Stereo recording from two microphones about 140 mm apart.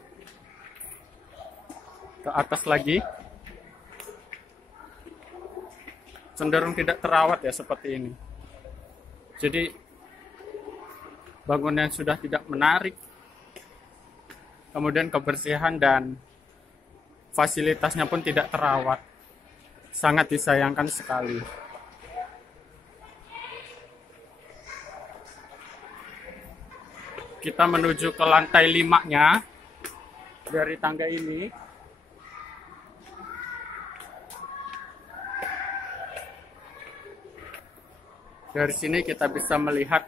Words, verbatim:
Ke atas lagi. Cenderung tidak terawat ya seperti ini. Jadi bangunan sudah tidak menarik. Kemudian kebersihan dan fasilitasnya pun tidak terawat. Sangat disayangkan sekali. Kita menuju ke lantai limanya dari tangga ini. Dari sini kita bisa melihat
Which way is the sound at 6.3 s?
Centre (ahead or behind).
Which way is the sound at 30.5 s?
10° right (ahead or behind).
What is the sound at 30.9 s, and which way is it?
Speech, 25° right (ahead or behind).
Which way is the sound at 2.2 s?
10° right (ahead or behind).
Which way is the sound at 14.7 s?
5° right (ahead or behind).